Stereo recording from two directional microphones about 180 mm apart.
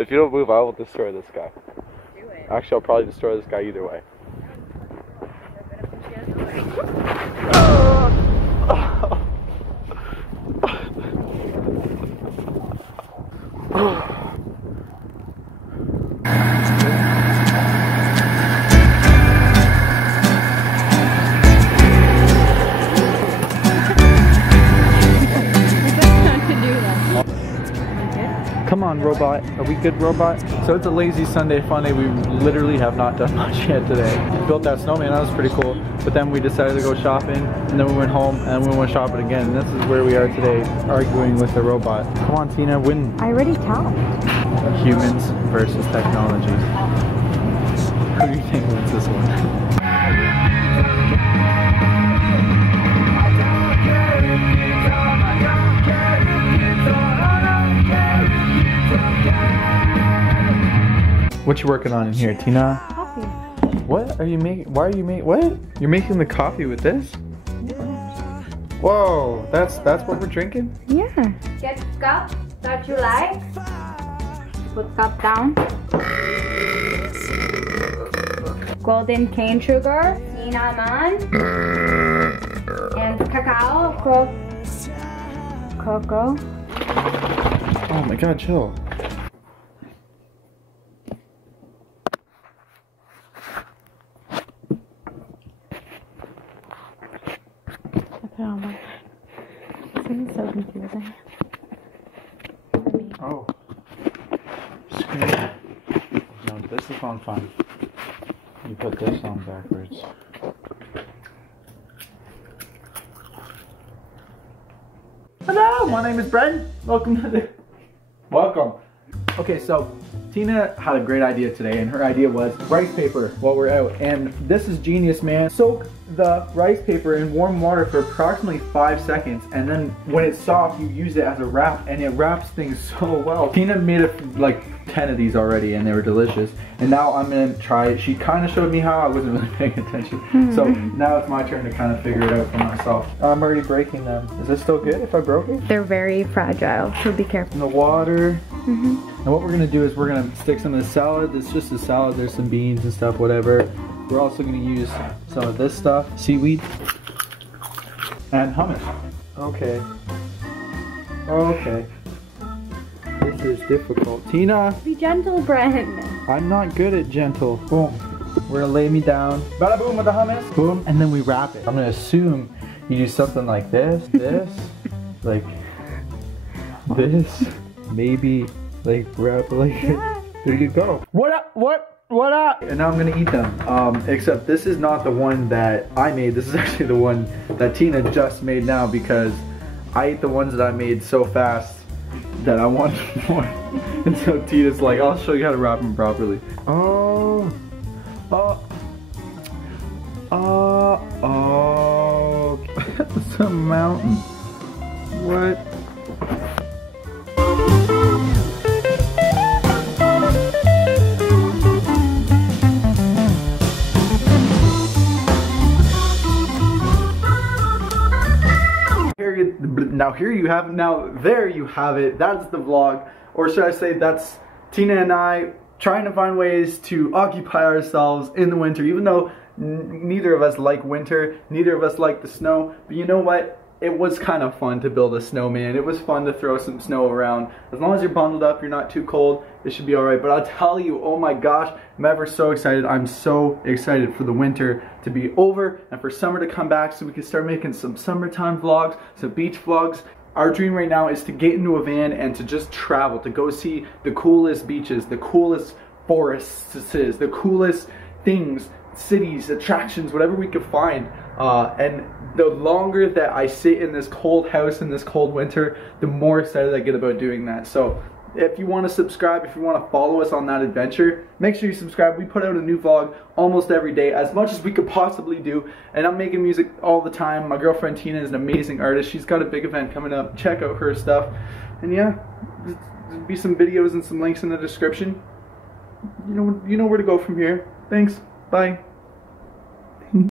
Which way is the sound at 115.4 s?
5° right (ahead or behind).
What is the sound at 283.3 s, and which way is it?
Speech, 5° left (ahead or behind).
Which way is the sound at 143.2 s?
30° right (ahead or behind).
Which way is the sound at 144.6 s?
20° right (ahead or behind).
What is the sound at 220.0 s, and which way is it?
A man's voice, 5° right (ahead or behind).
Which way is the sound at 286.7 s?
Centre (ahead or behind).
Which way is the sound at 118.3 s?
5° right (ahead or behind).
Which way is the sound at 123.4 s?
35° right (ahead or behind).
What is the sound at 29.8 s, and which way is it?
Speech, centre (ahead or behind).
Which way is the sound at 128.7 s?
5° right (ahead or behind).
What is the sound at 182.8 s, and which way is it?
Speech, centre (ahead or behind).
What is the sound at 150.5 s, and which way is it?
Speech, 45° right (ahead or behind).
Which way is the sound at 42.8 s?
Centre (ahead or behind).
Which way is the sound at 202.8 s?
20° left (ahead or behind).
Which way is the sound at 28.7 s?
Centre (ahead or behind).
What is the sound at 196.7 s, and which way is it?
Music, 60° right (ahead or behind).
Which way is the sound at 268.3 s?
Centre (ahead or behind).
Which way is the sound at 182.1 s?
15° right (ahead or behind).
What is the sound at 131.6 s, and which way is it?
Speech, 15° right (ahead or behind).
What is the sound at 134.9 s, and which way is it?
Speech, 15° right (ahead or behind).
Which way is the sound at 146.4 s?
15° left (ahead or behind).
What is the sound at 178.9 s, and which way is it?
Speech, 40° right (ahead or behind).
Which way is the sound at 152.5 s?
25° right (ahead or behind).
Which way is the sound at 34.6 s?
Centre (ahead or behind).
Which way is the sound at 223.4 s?
5° left (ahead or behind).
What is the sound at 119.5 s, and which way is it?
Speech, 20° right (ahead or behind).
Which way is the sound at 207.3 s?
Centre (ahead or behind).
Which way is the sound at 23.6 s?
Centre (ahead or behind).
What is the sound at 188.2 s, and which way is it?
Speech, 15° right (ahead or behind).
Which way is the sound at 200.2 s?
55° right (ahead or behind).